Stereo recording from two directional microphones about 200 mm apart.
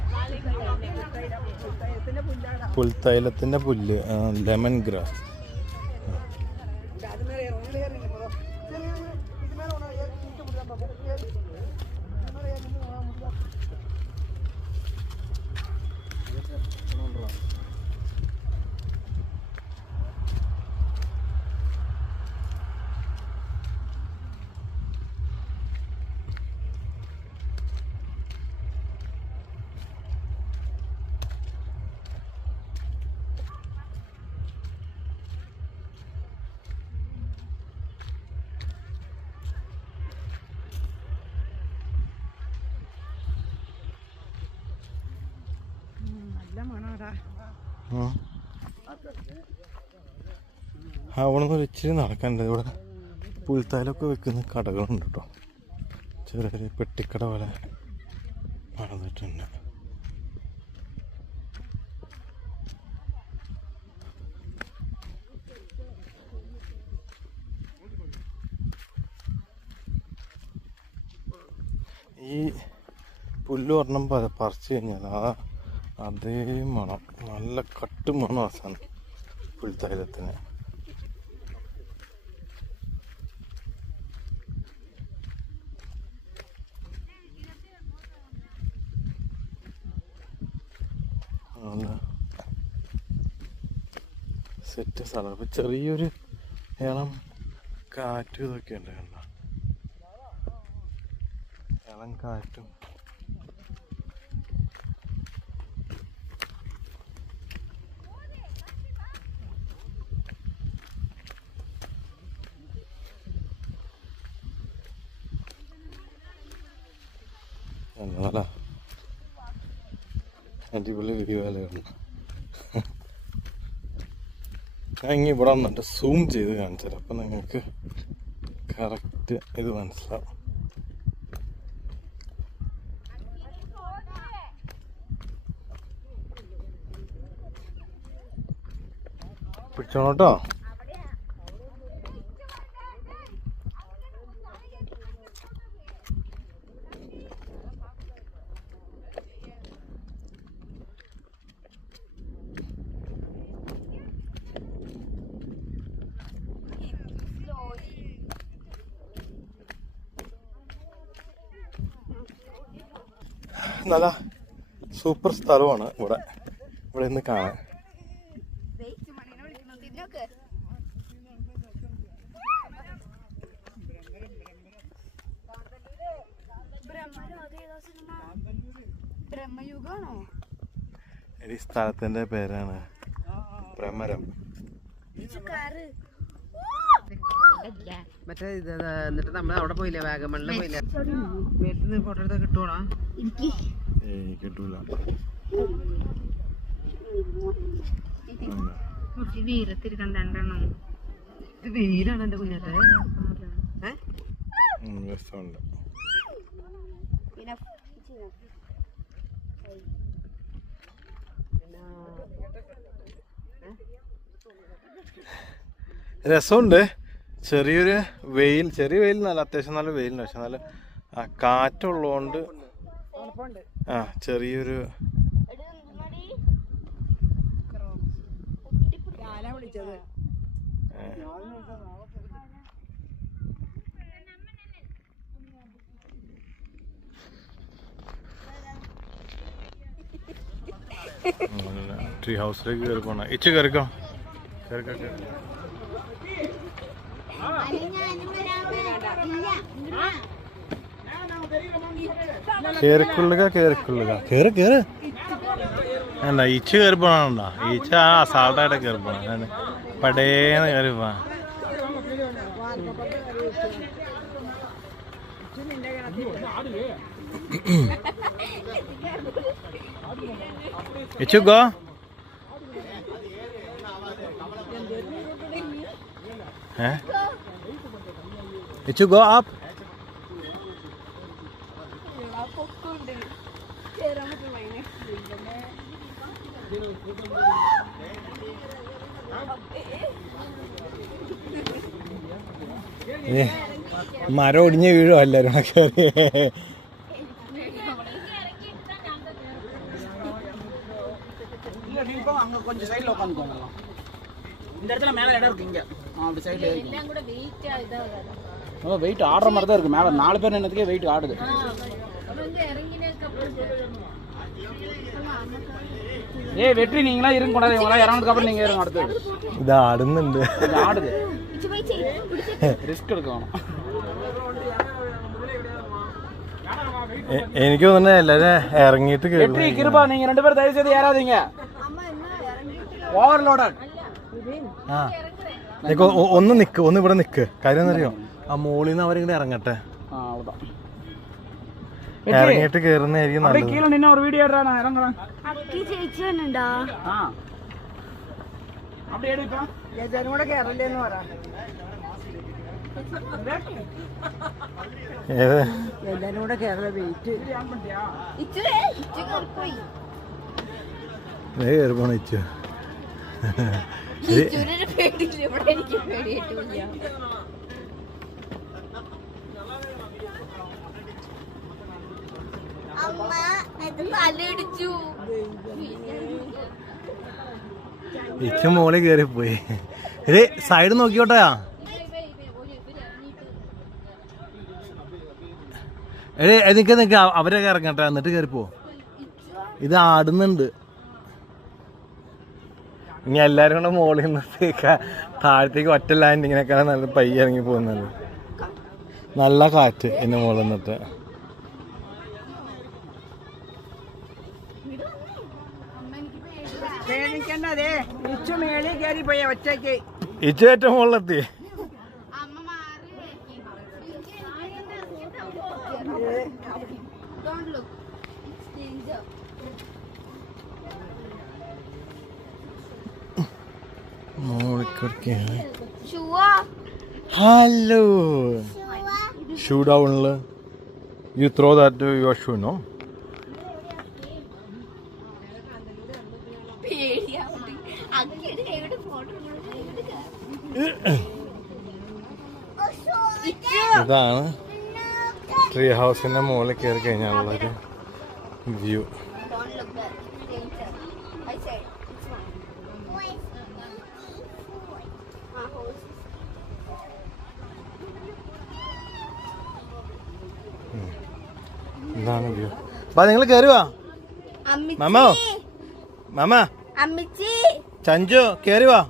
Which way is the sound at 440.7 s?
15° right (ahead or behind).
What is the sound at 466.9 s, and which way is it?
Speech, 5° right (ahead or behind).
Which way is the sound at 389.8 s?
20° right (ahead or behind).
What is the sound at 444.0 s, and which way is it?
Speech, 25° right (ahead or behind).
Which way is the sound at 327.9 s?
30° right (ahead or behind).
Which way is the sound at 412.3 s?
Centre (ahead or behind).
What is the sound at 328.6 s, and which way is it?
Speech, 5° left (ahead or behind).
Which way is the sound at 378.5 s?
15° right (ahead or behind).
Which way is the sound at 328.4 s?
30° right (ahead or behind).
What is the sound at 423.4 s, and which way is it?
Vehicle, 20° right (ahead or behind).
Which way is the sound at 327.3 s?
5° left (ahead or behind).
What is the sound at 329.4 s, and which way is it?
A man's voice, 10° right (ahead or behind).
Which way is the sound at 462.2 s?
15° right (ahead or behind).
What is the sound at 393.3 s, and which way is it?
Speech, 25° right (ahead or behind).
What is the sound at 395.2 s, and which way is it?
Speech, 40° right (ahead or behind).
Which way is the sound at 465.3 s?
20° right (ahead or behind).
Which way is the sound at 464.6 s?
30° right (ahead or behind).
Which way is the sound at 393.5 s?
5° right (ahead or behind).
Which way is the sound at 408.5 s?
15° left (ahead or behind).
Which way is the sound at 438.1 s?
35° right (ahead or behind).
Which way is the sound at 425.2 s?
40° right (ahead or behind).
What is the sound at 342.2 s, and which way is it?
A man's voice, 40° right (ahead or behind).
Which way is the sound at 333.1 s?
10° right (ahead or behind).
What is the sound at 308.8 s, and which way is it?
Speech, 40° right (ahead or behind).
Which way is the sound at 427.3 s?
25° right (ahead or behind).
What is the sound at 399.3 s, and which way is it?
A man's voice, 20° right (ahead or behind).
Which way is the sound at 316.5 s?
5° left (ahead or behind).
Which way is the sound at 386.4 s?
20° right (ahead or behind).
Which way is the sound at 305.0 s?
65° right (ahead or behind).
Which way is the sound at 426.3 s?
15° right (ahead or behind).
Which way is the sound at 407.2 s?
Centre (ahead or behind).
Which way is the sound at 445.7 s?
15° right (ahead or behind).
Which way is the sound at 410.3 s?
30° right (ahead or behind).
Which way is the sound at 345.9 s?
Centre (ahead or behind).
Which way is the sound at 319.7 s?
5° right (ahead or behind).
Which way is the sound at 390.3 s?
30° right (ahead or behind).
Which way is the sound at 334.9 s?
35° right (ahead or behind).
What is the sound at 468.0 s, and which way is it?
A man's voice, 40° right (ahead or behind).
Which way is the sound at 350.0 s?
15° left (ahead or behind).